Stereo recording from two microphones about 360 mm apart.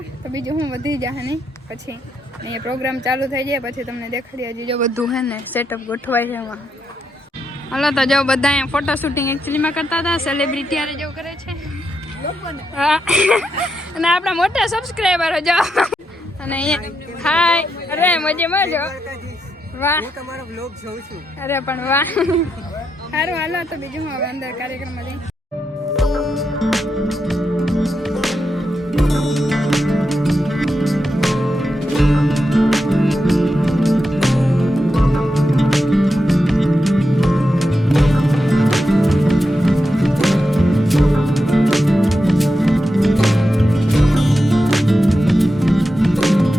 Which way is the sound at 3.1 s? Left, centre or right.
Centre.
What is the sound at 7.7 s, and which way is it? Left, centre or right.
Speech, centre.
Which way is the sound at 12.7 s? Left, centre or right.
Centre.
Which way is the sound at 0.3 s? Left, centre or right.
Centre.